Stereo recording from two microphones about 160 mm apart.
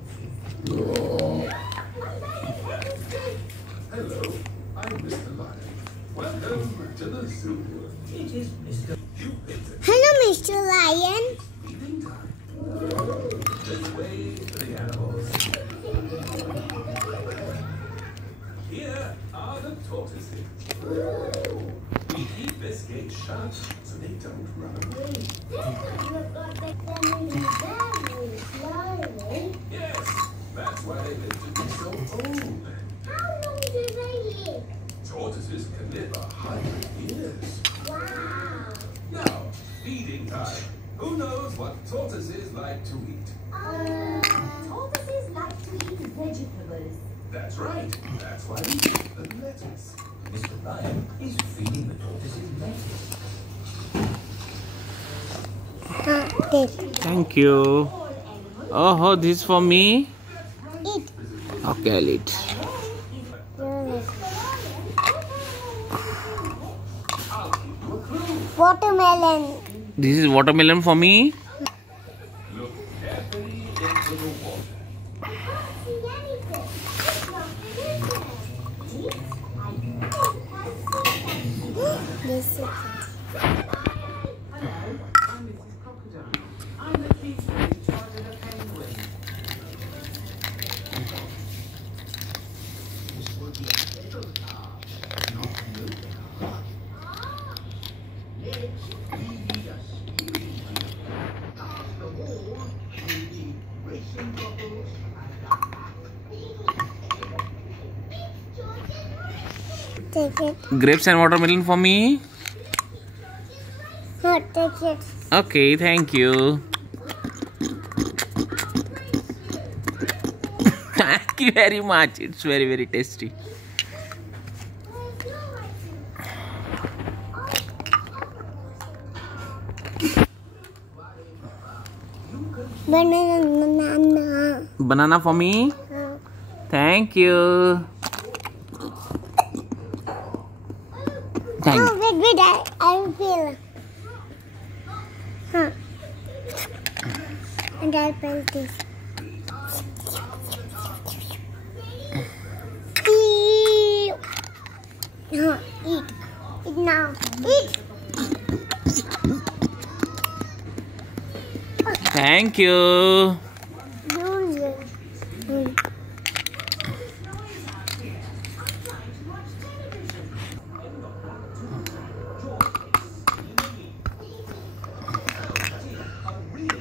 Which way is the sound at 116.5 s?
5° right (ahead or behind).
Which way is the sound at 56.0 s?
5° right (ahead or behind).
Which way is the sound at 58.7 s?
10° right (ahead or behind).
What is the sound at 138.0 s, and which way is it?
Biting, 20° right (ahead or behind).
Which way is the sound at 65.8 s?
20° right (ahead or behind).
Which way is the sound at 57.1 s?
20° right (ahead or behind).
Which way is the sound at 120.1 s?
5° right (ahead or behind).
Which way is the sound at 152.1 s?
5° right (ahead or behind).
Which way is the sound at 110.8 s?
Centre (ahead or behind).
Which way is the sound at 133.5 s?
75° left (ahead or behind).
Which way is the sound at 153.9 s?
10° right (ahead or behind).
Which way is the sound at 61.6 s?
25° right (ahead or behind).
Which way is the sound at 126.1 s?
5° right (ahead or behind).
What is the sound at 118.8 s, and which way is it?
Music, centre (ahead or behind).